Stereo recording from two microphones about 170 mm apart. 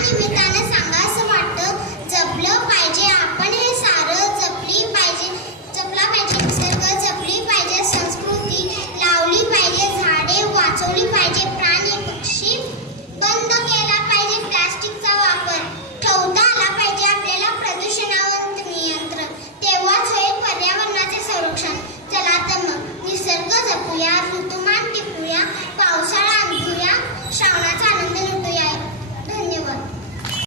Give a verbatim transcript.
निमित्तानं सांगावंसं वाटतं, जपलं पाहिजे आपण हे सारं, जपली पाहिजे जपला पाहिजे निसर्ग, जपली पाहिजे संस्कृती, लावली पाहिजे झाडे, वाचवली पाहिजे प्राणी पक्षी, बंद केला पाहिजे प्लास्टिकचा वापर, ठेवता आला पाहिजे आपल्याला प्रदूषणावर नियंत्रण, तेव्हाच होईल पर्यावरणाचे संरक्षण. चला तर मग निसर्ग जपूया, ऋतुमान टिपूया, पावसाळा अनुभवूया, श्रावणाचा आनंद लुटूया. धन्यवाद.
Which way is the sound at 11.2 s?
75° left (ahead or behind).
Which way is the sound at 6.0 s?
80° left.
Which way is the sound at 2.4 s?
90° left.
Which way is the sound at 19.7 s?
80° left.